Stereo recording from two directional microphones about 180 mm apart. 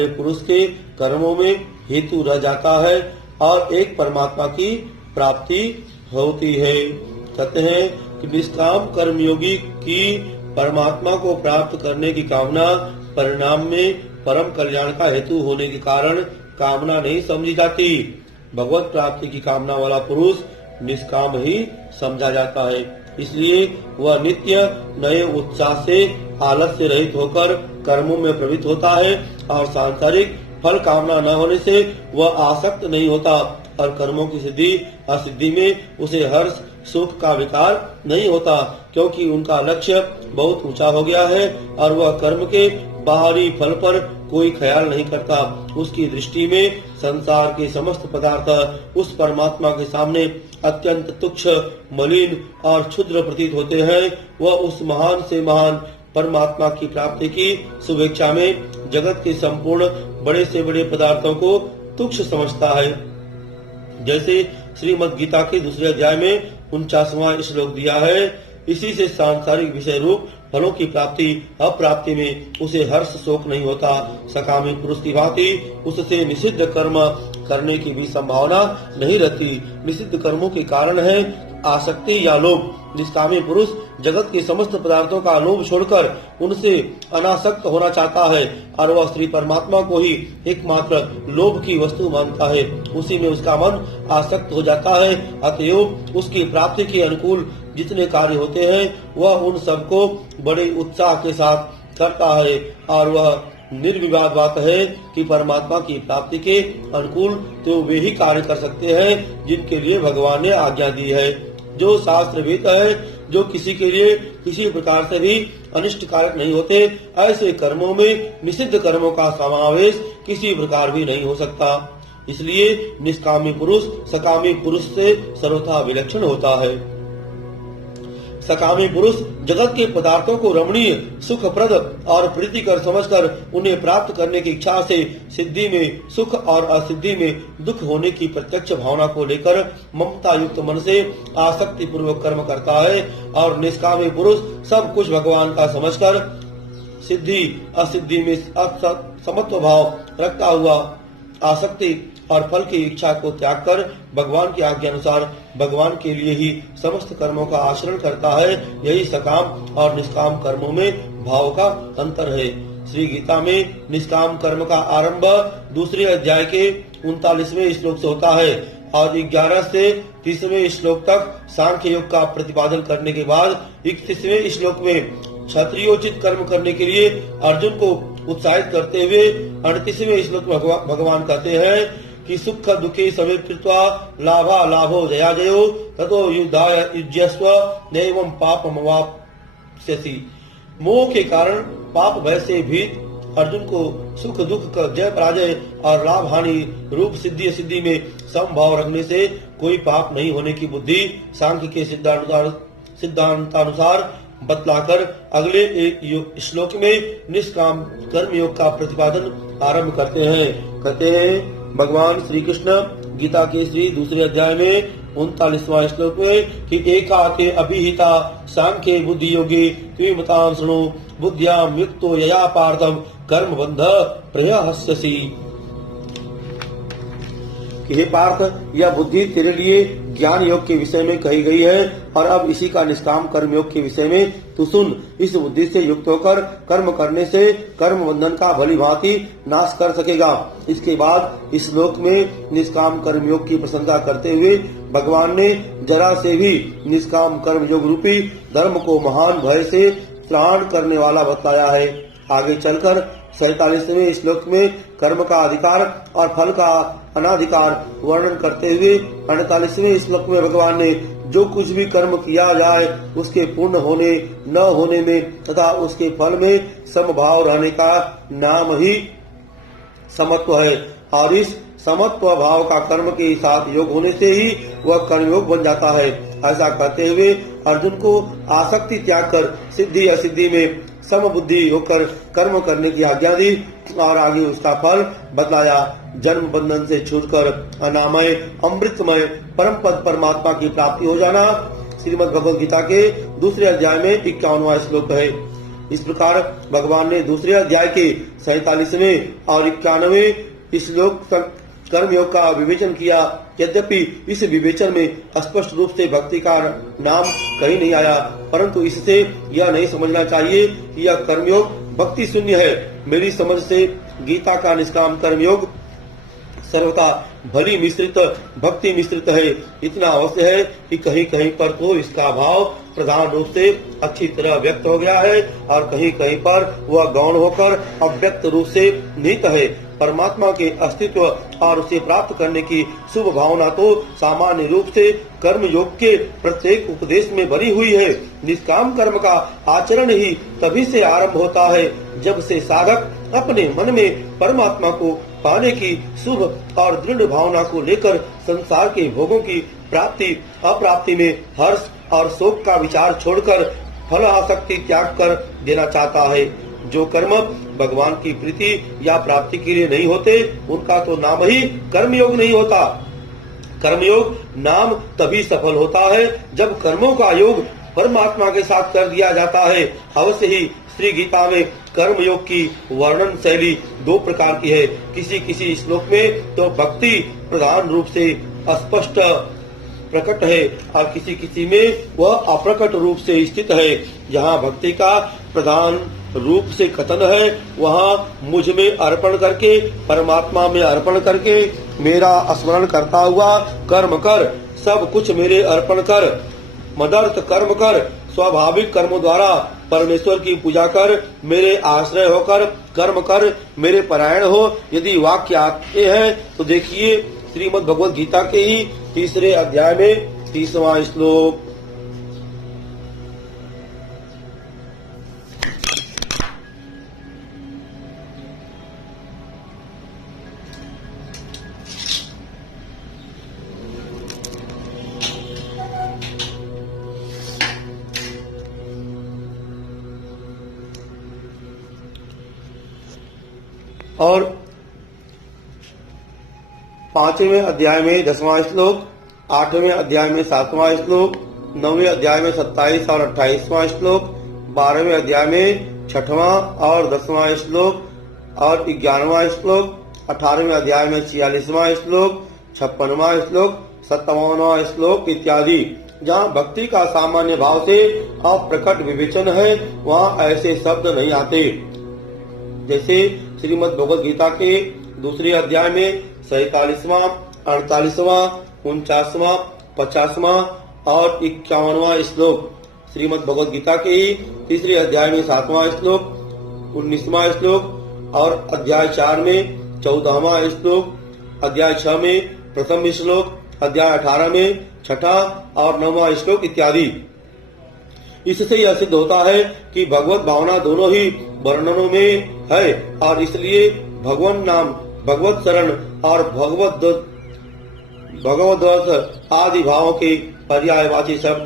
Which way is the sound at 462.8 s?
20° right (ahead or behind).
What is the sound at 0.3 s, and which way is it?
Speech, 30° right (ahead or behind).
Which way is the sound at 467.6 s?
25° right (ahead or behind).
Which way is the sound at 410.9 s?
30° right (ahead or behind).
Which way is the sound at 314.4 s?
40° right (ahead or behind).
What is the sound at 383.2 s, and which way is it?
A man's voice, 35° right (ahead or behind).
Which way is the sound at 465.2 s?
75° right (ahead or behind).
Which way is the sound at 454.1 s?
20° right (ahead or behind).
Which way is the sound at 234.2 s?
10° right (ahead or behind).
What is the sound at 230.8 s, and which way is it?
Speech, 25° right (ahead or behind).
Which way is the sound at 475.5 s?
30° right (ahead or behind).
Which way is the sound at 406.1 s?
30° right (ahead or behind).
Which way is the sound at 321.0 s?
45° right (ahead or behind).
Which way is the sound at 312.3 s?
65° right (ahead or behind).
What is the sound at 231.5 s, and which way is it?
A man's voice, 15° right (ahead or behind).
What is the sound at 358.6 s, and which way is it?
A man's voice, 45° right (ahead or behind).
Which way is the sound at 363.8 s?
45° right (ahead or behind).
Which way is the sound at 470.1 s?
35° right (ahead or behind).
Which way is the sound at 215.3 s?
30° right (ahead or behind).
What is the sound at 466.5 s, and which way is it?
Speech, 45° right (ahead or behind).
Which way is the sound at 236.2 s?
30° right (ahead or behind).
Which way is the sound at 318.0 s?
45° right (ahead or behind).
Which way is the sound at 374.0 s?
50° right (ahead or behind).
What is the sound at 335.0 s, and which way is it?
Speech, 45° right (ahead or behind).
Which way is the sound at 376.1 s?
45° right (ahead or behind).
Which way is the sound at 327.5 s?
40° right (ahead or behind).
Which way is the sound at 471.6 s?
35° right (ahead or behind).